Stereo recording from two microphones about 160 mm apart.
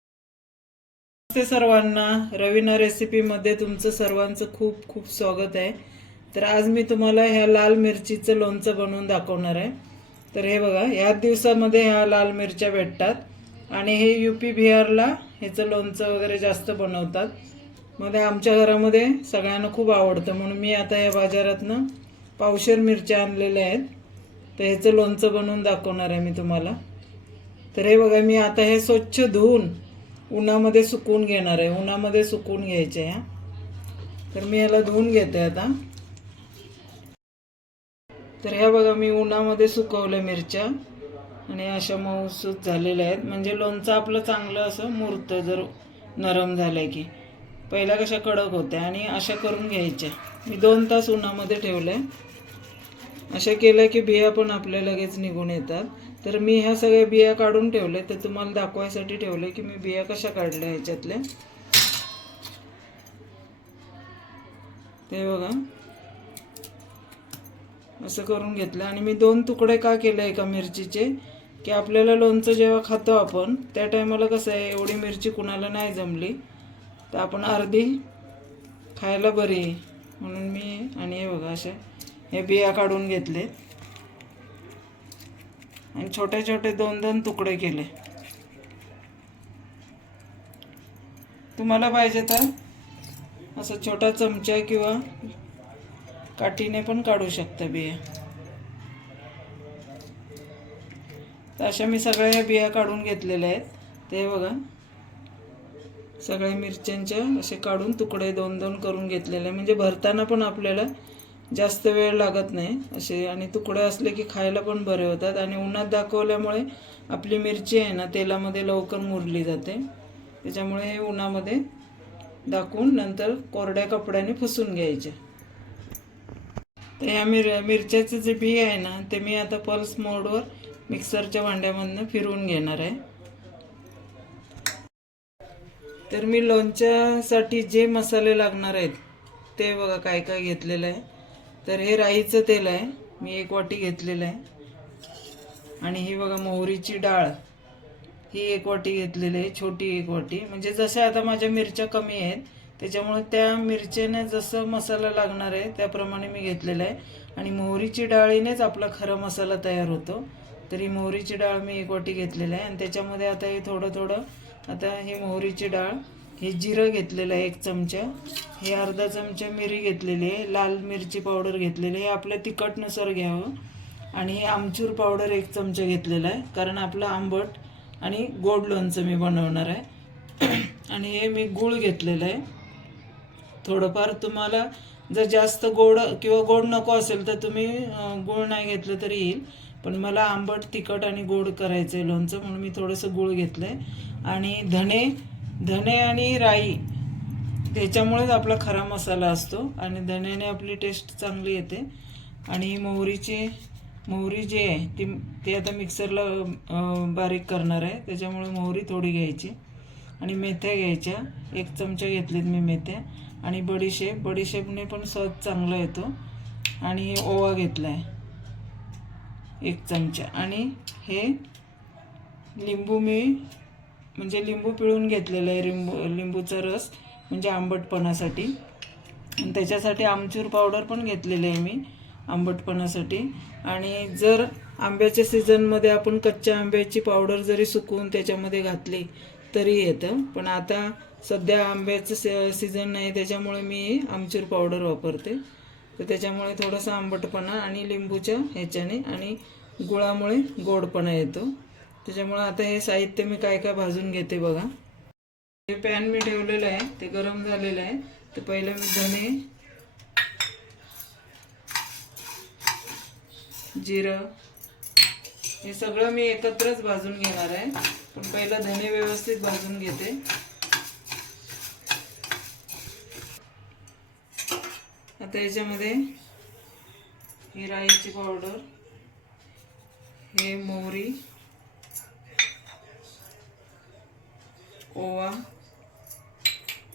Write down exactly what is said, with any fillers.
नमस्ते सर्वांना, रवीना रेसिपीमध्ये तुमचं सर्वांचं खूप खूप स्वागत आहे। तर आज मी तुम्हाला ह्या लाल मिरचीचं लोणचं बनवून दाखवणार आहे। तर हे बघा, ह्या दिवसामध्ये ह्या लाल मिरच्या भेटतात आणि हे यूपी बिहारला ह्याचं लोणचं वगैरे जास्त बनवतात। मध्ये आमच्या घरामध्ये सगळ्यांना खूप आवडतं, म्हणून मी आता या बाजारातनं पावशेर मिरच्या आणलेल्या आहेत। तर ह्याचं लोणचं बनवून दाखवणार आहे मी तुम्हाला। तर हे बघा, मी आता हे स्वच्छ धुवून उन्हामध्ये सुकवून घेणार आहे। उन्हामध्ये सुकवून घ्यायचे आहे। तर मी याला धुवून घेते आता। तर ह्या बघा, मी उन्हामध्ये सुकवले मिरच्या आणि अशा मऊसूत झालेल्या आहेत, म्हणजे लोणचं आपलं चांगलं असं मुरतं जर नरम झालं की। पहिला कशा कडक होत्या आणि अशा करून घ्यायच्या। मी दोन तास उन्हामध्ये ठेवले। अशा केलं की बिया पण आपल्या लगेच निघून येतात। तर मी ह्या सगळ्या बिया काढून ठेवले, तर तुम्हाला दाखवायसाठी ठेवले की मी बिया कशा काढल्या ह्याच्यातल्या। ते बघा, असं करून घेतलं आणि मी दोन तुकडे का केले एका मिरचीचे, की आपल्याला लोणचं जेव्हा खातो आपण त्या टायमाला कसं आहे, एवढी मिरची कुणाला नाही जमली तर आपण अर्धी खायला बरी म्हणून मी। आणि हे बघा, अशा हे बिया काढून घेतले आणि छोटे छोटे दोन दोन तुकडे केले। तुम्हाला पाहिजे तर असं छोटा चमचा किंवा काठीने पण काढू शकता बिया। तर अशा मी सगळ्या बिया काढून घेतलेल्या आहेत। ते बघा, सगळ्या मिरच्यांच्या असे काढून तुकडे दोन दोन करून घेतलेले, म्हणजे भरताना पण आपल्याला जास्त वेळ लागत नाही असे, आणि तुकडे असले की खायला पण बरे होतात। आणि उन्हात दाखवल्यामुळे आपली मिरची आहे ना तेलामध्ये लवकर मुरली जाते, त्याच्यामुळे हे उन्हामध्ये दाखवून नंतर कोरड्या कपड्याने पुसून घ्यायचे। तर ह्या मिर मिरच्याचे जे बी आहे ना ते मी आता पल्स मोडवर मिक्सरच्या भांड्यामधनं फिरवून घेणार आहे। तर मी लोणच्यासाठी जे मसाले लागणार आहेत ते बघा काय काय घेतलेलं आहे। तर हे राईचं तेल आहे, मी एक वाटी घेतलेलं आहे। आणि ही बघा मोहरीची डाळ, ही एक वाटी घेतलेली आहे, छोटी एक वाटी। म्हणजे जसं आता माझ्या मिरच्या कमी आहेत त्याच्यामुळे त्या मिरचीने जसं मसाला लागणार आहे त्याप्रमाणे मी घेतलेलं आहे। आणि मोहरीची डाळीनेच आपला खरा मसाला तयार होतो। तर ही मोहरीची डाळ मी एक वाटी घेतलेली आहे आणि त्याच्यामध्ये आता हे थोडं थोडं, आता ही मोहरीची डाळ, हे जिरं घेतलेलं आहे एक चमचा, हे अर्धा चमचा मिरी घेतलेली आहे, लाल मिरची पावडर घेतलेली आहे, आपल्या तिखटनुसार घ्यावं। आणि हे आमचूर पावडर एक चमचा घेतलेला आहे, कारण आपलं आंबट आणि गोड लोणचं मी बनवणार आहे। आणि हे मी गूळ घेतलेलं आहे थोडंफार। तुम्हाला जर जास्त गोड किंवा गोड नको असेल तर तुम्ही गूळ नाही घेतलं तरी येईल, पण मला आंबट तिखट आणि गोड करायचं आहे लोणचं, म्हणून मी थोडंसं गूळ घेतलं आहे। आणि धने धने आणि राई, त्याच्यामुळेच आपला खरा मसाला असतो आणि धण्याने आपली टेस्ट चांगली येते। आणि मोहरीची मोहरी जी आहे ती ती आता मिक्सरला बारीक करणार आहे, त्याच्यामुळे मोहरी थोडी घ्यायची। आणि मेथ्या घ्यायच्या, एक चमचा घेतलीत मी मेथ्या। आणि बडीशेप, बडीशेपने पण स्वाद चांगला येतो। आणि ओवा घेतला आहे एक चमचा। आणि हे लिंबू, मी म्हणजे लिंबू पिळून घेतलेलं आहे, लिंबू लिंबूचा रस म्हणजे आंबटपणासाठी। आणि त्याच्यासाठी आमचूर पावडर पण घेतलेली आहे मी आंबटपणासाठी। आणि जर आंब्याच्या सीझनमध्ये आपण कच्च्या आंब्याची पावडर जरी सुकवून त्याच्यामध्ये घातली तरी येतं, पण आता सध्या आंब्याचं सी सीझन नाही त्याच्यामुळे मी आमचूर पावडर वापरते। तर त्याच्यामुळे थोडासा आंबटपणा आणि लिंबूच्या ह्याच्याने आणि गुळामुळे गोडपणा येतो। त्याच्यामुळे आता हे साहित्य मी काय काय भाजून घेते बघा। हे पॅन मी ठेवलेलं आहे, ते गरम झालेलं आहे। तर पहिलं मी धने, जिरं हे सगळं मी एकत्रच भाजून घेणार आहे, पण पहिलं धने व्यवस्थित भाजून घेते। आता याच्यामध्ये ही राईची पावडर, हे मोहरी, ओवा,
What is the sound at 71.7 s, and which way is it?
Speech, 55° left (ahead or behind).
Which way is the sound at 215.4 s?
40° left (ahead or behind).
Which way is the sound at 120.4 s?
60° left (ahead or behind).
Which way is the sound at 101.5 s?
50° left (ahead or behind).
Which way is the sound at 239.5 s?
70° left (ahead or behind).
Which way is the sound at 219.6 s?
45° left (ahead or behind).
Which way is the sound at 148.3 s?
60° left (ahead or behind).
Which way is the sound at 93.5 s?
60° left (ahead or behind).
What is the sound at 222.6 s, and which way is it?
Speech, 45° left (ahead or behind).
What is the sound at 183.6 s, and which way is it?
Music, 45° left (ahead or behind).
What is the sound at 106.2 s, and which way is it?
Speech, 65° left (ahead or behind).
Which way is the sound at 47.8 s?
50° left (ahead or behind).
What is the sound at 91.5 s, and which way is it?
Speech, 50° left (ahead or behind).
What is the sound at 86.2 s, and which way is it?
Speech, 45° left (ahead or behind).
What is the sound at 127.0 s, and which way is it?
Speech, 55° left (ahead or behind).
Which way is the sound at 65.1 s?
65° left (ahead or behind).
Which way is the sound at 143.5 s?
60° left (ahead or behind).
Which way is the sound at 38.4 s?
65° left (ahead or behind).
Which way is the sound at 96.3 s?
55° left (ahead or behind).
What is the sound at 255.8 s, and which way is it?
Speech, 90° left.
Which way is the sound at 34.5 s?
65° left (ahead or behind).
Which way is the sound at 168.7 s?
50° left (ahead or behind).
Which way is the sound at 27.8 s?
60° left (ahead or behind).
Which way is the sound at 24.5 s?
65° left (ahead or behind).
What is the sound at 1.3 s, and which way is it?
Speech, 50° left (ahead or behind).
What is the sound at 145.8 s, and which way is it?
Speech, 60° left (ahead or behind).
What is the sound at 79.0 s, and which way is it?
Speech, 55° left (ahead or behind).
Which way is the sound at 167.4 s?
55° left (ahead or behind).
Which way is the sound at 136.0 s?
85° left.